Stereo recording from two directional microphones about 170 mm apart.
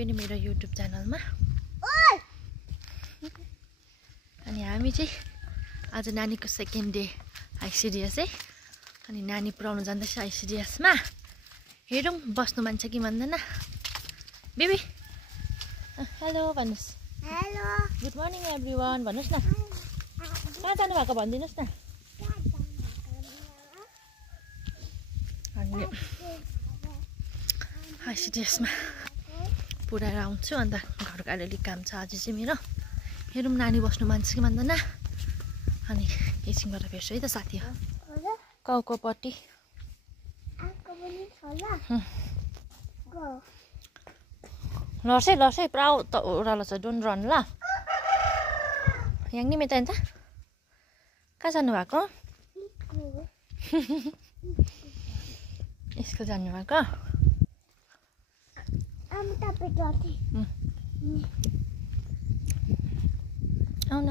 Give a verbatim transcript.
पनि मेरो YouTube च्यानलमा अनि हामी चाहिँ आज नानीको सेकेन्ड डे आइसिडिएस है अनि नानी पढाउन जाँदैछ आइसिडिएस मा हेरौं बस्नु मान्छ कि भन्दैन baby hello भन्नुस् hello good morning everyone भन्नुस् न कहाँ जानु भएको भन्दिनुस् न अनि आइसिडिएस मा पुऱ्याएर आउँछु अन्त घरको अलिअलि काम छ आज चाहिँ मेरो हेरौँ नानी बस्नु मान्छ कि मान्दैन अनि एकछिनबाट भेट्छु है त साथी हो काउको पट्टी लड्छ है लड्छ है पुरा त ओह्रालो छ डोन्ट रन ल यहाँ नि मेता त कहाँ जानु भएको स्कुल जानु भएको आउन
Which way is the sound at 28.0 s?
10° left (ahead or behind).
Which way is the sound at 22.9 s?
25° right (ahead or behind).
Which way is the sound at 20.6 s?
35° right (ahead or behind).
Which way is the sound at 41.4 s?
30° left (ahead or behind).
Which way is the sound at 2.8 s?
5° right (ahead or behind).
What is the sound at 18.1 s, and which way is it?
Speech, 30° right (ahead or behind).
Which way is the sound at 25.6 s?
20° right (ahead or behind).